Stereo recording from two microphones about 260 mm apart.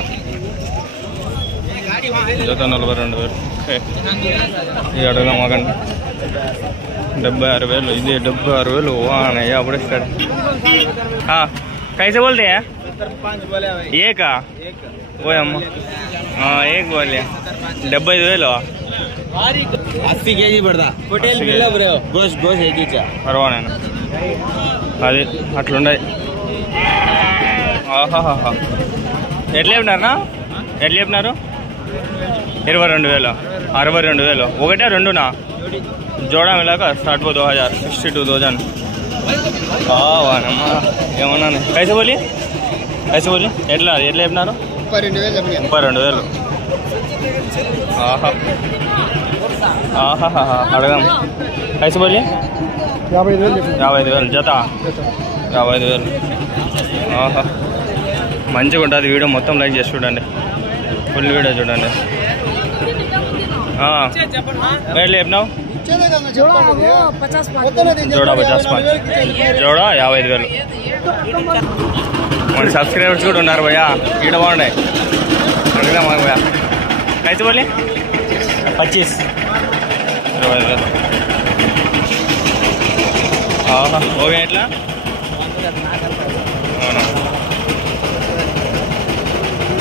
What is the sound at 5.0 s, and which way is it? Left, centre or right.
Speech, centre.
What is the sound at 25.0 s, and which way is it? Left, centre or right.
A man's voice, centre.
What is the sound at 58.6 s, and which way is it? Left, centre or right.
Speech, centre.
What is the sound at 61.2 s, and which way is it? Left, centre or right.
Speech, centre.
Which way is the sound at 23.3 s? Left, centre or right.
Centre.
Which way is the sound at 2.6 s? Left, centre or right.
Centre.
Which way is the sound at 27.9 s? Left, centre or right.
Centre.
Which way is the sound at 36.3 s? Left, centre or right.
Centre.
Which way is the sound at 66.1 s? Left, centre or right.
Left.